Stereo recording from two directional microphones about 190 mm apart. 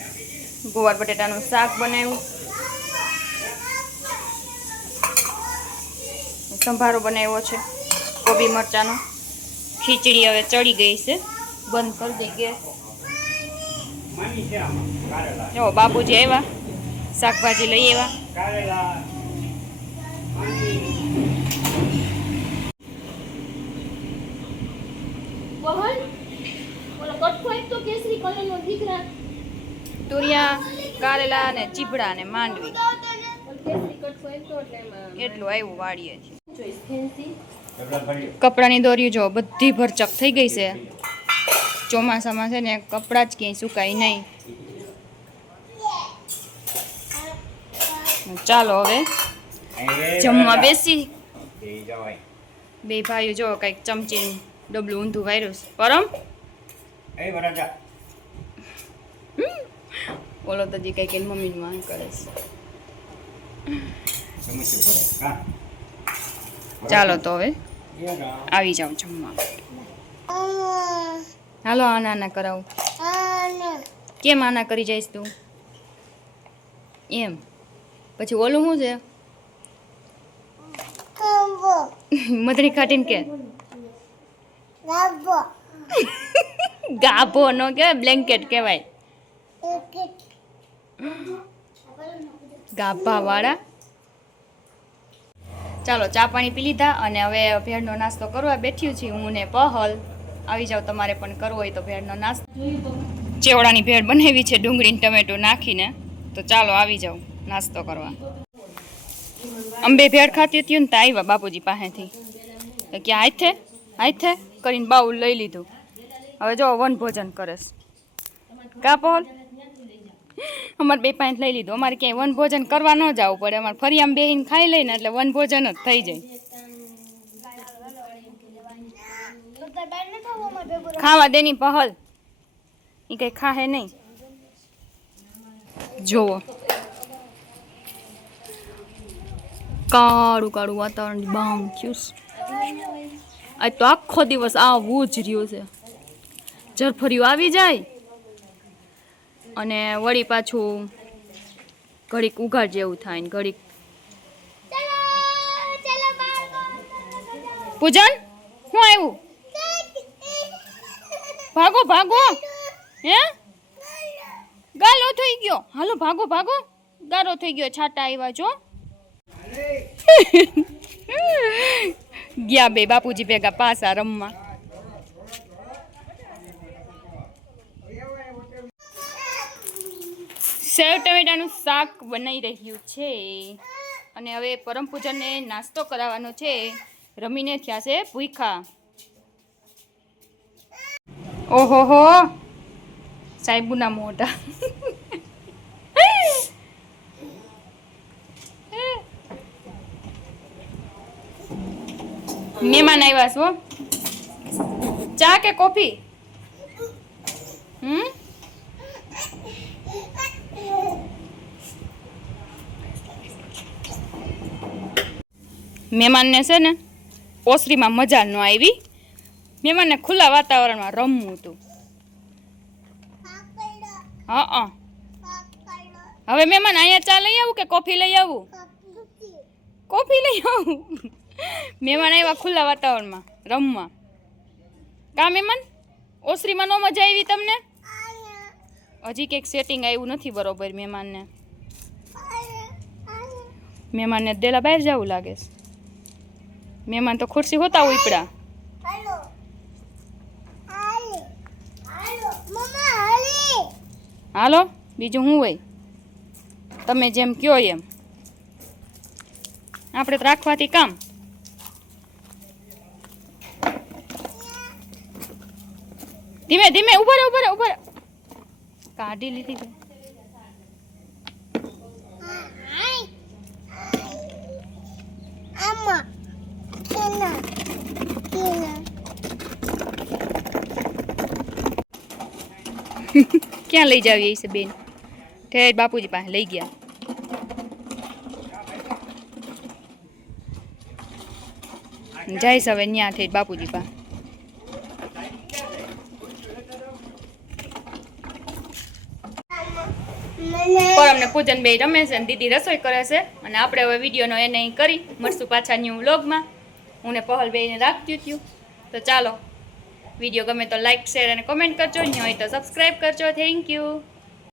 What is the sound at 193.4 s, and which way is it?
A woman's voice, 5° right (ahead or behind).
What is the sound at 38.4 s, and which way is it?
A woman's voice, centre (ahead or behind).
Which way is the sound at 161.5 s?
Centre (ahead or behind).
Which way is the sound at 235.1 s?
Centre (ahead or behind).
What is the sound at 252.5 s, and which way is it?
Babbling, 15° left (ahead or behind).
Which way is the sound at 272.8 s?
25° right (ahead or behind).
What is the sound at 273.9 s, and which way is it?
Music, 5° right (ahead or behind).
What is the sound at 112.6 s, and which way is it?
A woman's voice, centre (ahead or behind).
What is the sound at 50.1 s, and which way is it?
A woman's voice, 10° right (ahead or behind).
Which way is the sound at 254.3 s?
5° right (ahead or behind).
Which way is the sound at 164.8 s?
Centre (ahead or behind).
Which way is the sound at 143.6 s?
5° left (ahead or behind).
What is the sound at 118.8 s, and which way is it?
A woman's voice, 10° right (ahead or behind).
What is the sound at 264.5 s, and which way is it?
Cat, 25° right (ahead or behind).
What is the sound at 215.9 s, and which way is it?
Speech, centre (ahead or behind).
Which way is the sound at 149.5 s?
Centre (ahead or behind).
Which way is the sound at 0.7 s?
Centre (ahead or behind).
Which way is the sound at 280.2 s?
35° right (ahead or behind).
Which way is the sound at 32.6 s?
35° right (ahead or behind).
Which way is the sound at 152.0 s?
Centre (ahead or behind).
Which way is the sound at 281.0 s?
35° right (ahead or behind).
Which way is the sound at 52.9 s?
Centre (ahead or behind).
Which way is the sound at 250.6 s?
10° left (ahead or behind).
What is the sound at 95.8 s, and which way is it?
A woman's voice, centre (ahead or behind).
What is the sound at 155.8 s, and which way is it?
Music, 35° right (ahead or behind).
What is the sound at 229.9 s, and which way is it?
A woman's voice, centre (ahead or behind).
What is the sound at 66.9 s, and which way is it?
A woman's voice, 15° right (ahead or behind).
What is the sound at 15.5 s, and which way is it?
A woman's voice, 5° right (ahead or behind).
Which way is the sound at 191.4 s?
Centre (ahead or behind).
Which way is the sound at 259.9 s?
5° right (ahead or behind).